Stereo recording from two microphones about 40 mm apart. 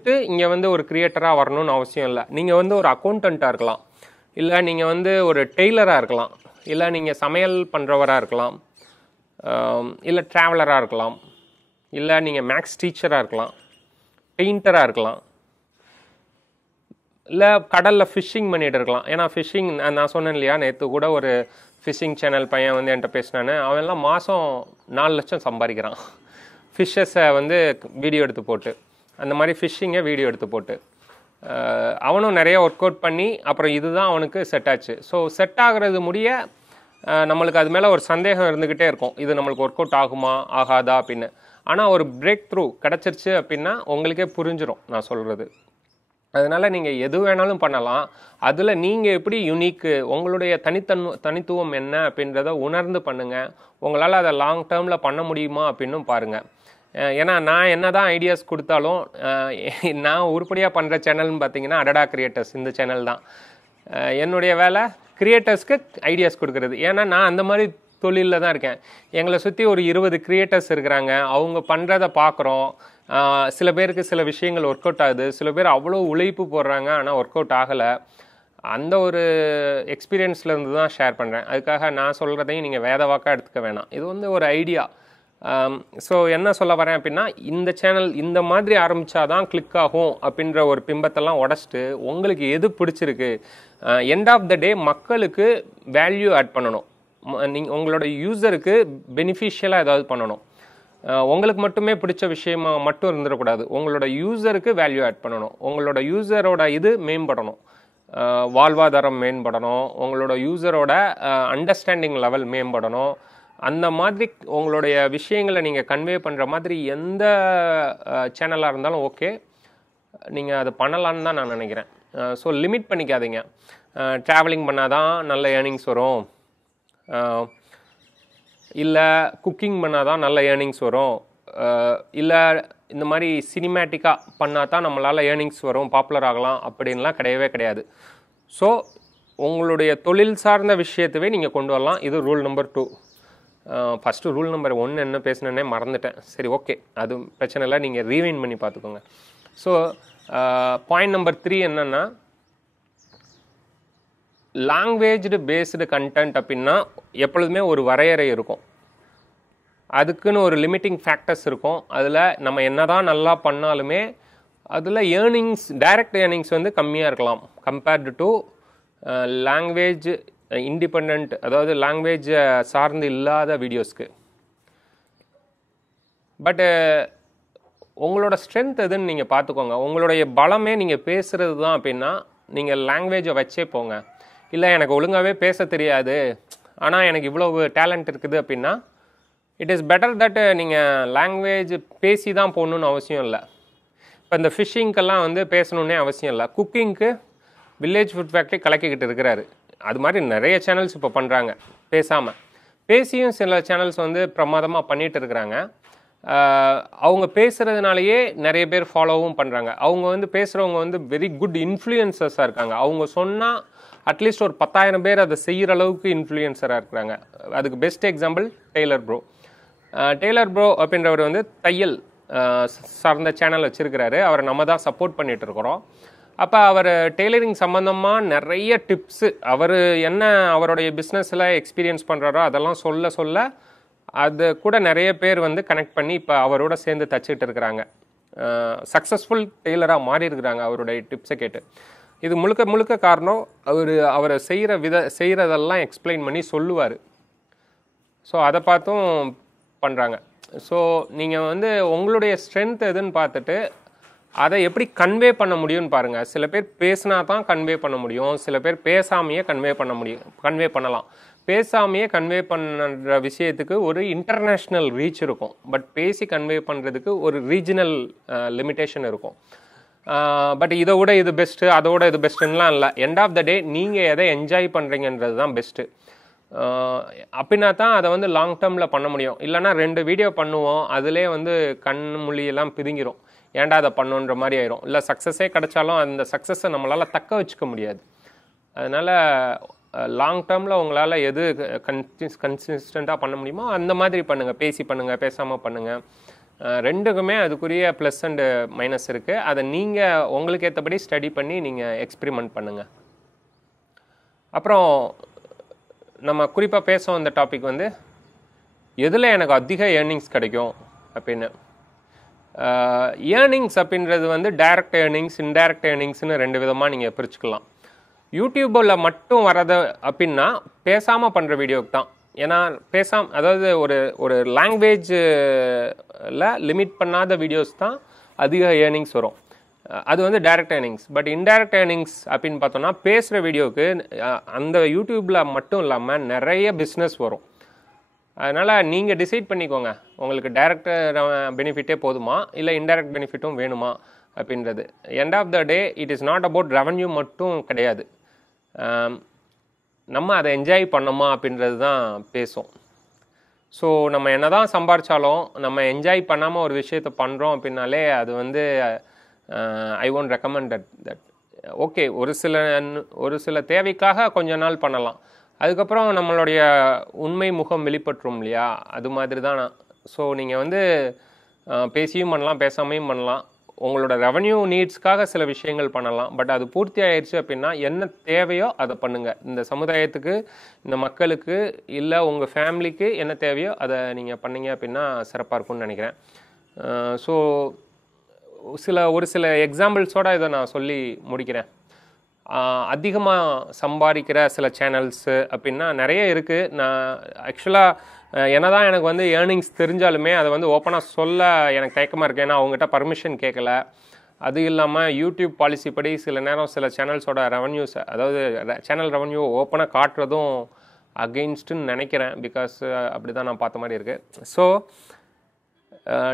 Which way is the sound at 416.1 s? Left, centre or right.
Centre.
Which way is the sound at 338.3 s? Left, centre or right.
Left.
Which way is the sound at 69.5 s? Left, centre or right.
Centre.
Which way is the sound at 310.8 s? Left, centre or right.
Left.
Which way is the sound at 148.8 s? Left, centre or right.
Centre.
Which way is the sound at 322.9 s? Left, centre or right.
Centre.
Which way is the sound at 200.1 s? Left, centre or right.
Centre.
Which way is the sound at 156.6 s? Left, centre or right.
Centre.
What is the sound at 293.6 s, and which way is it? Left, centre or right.
Speech, centre.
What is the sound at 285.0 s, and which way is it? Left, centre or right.
Speech, centre.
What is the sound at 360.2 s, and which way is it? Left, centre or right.
Speech, left.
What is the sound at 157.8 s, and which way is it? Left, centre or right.
Speech, centre.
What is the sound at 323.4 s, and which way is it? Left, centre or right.
Speech, centre.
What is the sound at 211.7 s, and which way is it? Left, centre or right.
Speech, left.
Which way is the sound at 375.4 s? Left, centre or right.
Left.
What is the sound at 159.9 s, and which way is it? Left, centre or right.
Speech, centre.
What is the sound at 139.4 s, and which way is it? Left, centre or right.
Speech, centre.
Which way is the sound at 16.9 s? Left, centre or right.
Left.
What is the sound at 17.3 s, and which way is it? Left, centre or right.
Speech, left.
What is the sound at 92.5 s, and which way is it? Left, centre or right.
Speech, centre.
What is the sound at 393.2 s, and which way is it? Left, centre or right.
A man's voice, centre.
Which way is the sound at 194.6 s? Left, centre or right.
Centre.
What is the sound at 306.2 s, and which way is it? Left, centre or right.
Speech, centre.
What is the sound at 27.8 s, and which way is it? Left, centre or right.
Speech, left.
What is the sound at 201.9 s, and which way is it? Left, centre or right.
Speech, centre.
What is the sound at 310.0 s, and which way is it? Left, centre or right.
Speech, centre.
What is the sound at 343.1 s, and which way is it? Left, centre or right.
Speech, centre.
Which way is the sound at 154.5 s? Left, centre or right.
Centre.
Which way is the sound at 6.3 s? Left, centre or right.
Centre.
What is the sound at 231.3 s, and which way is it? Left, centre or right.
Speech, centre.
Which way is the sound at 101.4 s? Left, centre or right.
Centre.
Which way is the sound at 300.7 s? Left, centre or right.
Centre.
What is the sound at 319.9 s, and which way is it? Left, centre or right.
Speech, left.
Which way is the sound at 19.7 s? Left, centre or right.
Centre.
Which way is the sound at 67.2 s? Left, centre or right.
Centre.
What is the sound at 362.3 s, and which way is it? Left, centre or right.
Speech, centre.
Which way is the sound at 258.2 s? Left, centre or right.
Centre.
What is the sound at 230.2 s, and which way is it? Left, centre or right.
Speech, centre.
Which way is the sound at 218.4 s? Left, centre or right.
Left.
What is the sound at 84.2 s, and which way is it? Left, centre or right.
Speech, centre.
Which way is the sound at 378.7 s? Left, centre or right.
Left.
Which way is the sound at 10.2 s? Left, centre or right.
Left.